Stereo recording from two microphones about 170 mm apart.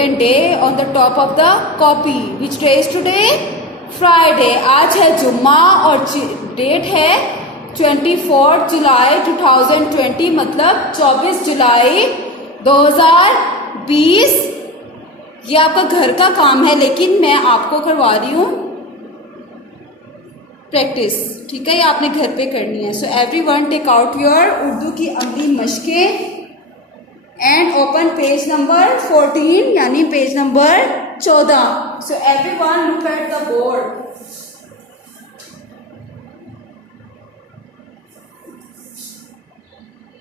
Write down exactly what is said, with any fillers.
Day on the top of the copy. Which day is today? Friday. आज है जुम्मा और डेट है चौबीस जुलाई दो हज़ार बीस, मतलब चौबीस जुलाई दो हज़ार बीस। ये आपका घर का काम है लेकिन मैं आपको करवा रही हूँ प्रैक्टिस, ठीक है? ये आपने घर पे करनी है। So everyone take out your Urdu की अमली मशकें and open page number fourteen यानी पेज नंबर चौदह. So everyone look at the board.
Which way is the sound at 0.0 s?
35° left (ahead or behind).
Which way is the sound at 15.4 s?
30° left (ahead or behind).